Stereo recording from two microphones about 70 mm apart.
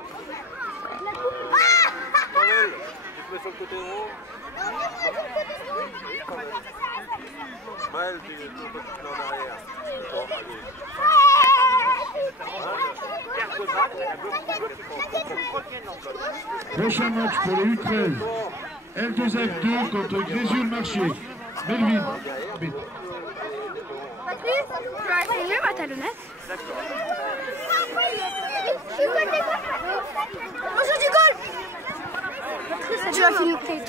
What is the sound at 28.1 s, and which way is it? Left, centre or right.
Run, right.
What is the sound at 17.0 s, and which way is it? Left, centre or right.
A man's voice, right.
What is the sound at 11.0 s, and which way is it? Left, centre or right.
Children playing, left.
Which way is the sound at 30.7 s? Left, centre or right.
Right.